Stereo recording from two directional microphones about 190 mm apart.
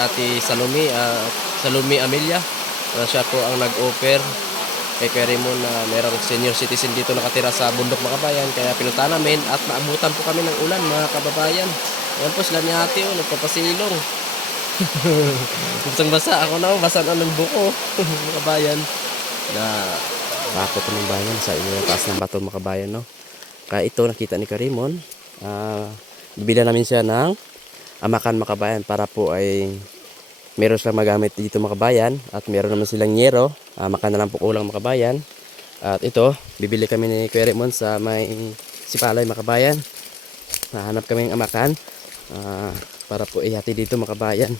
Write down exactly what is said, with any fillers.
Ati Salome, uh, Salome Amelia. Uh, siya po ang nag-offer kay Kuya Raymond na uh, merong senior citizen dito nakatira sa bundok mga kabayan. Kaya pinunta namin at naabutan po kami ng ulan mga kababayan. Ayan po sila ni ate, oh, nagpapasilong. Basang basa ako na, basa na ng buko mga kabayan. Na bako po ng bayan sa inyo taas ng bato mga kabayan, no? Kaya ito nakita ni Kuya Raymond, uh, bibila namin siya ng amakan mga kabayan para po ay meron silang magamit dito mga kabayan. At meron naman silang nyero, uh, makan na lang po kulang mga kabayan. At ito, bibili kami ni Kuya Raymond sa may Sipalay mga kabayan. Nahanap kami ng amakan uh, para po ihati dito mga kabayan.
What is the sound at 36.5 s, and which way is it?
Speech, 20° left (ahead or behind).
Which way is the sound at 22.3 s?
5° right (ahead or behind).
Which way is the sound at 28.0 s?
5° right (ahead or behind).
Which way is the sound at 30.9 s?
15° right (ahead or behind).